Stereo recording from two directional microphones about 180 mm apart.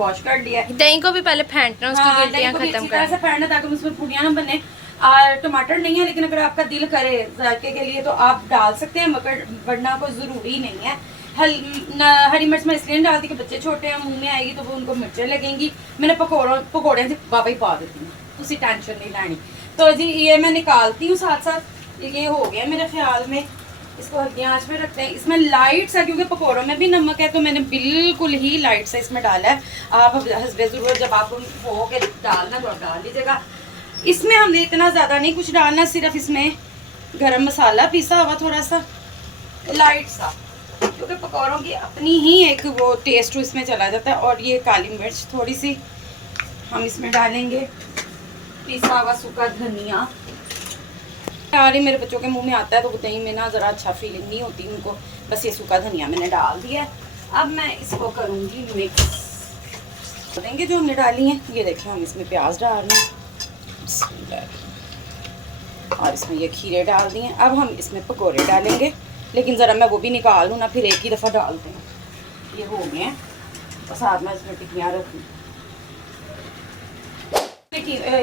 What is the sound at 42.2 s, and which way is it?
A woman's voice, 70° right (ahead or behind).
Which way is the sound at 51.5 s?
65° right (ahead or behind).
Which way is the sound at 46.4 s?
85° right.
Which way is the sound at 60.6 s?
65° right (ahead or behind).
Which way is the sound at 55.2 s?
65° right (ahead or behind).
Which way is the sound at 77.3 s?
Centre (ahead or behind).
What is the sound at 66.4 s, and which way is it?
A woman's voice, 65° right (ahead or behind).